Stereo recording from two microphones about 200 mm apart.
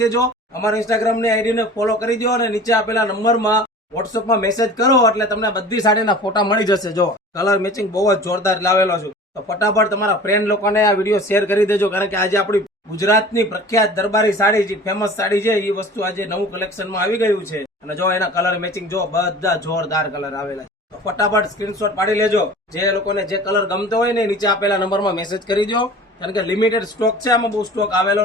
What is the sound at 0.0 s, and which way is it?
Speech, 15° left (ahead or behind).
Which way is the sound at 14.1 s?
15° left (ahead or behind).